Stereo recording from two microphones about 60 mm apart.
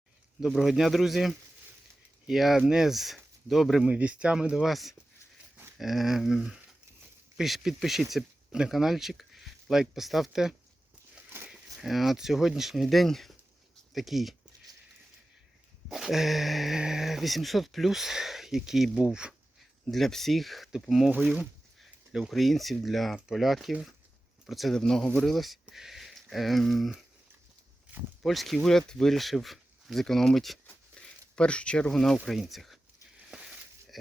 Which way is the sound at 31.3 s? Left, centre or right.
Centre.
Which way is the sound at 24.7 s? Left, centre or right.
Centre.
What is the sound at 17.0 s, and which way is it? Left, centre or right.
Speech, centre.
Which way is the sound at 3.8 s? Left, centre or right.
Right.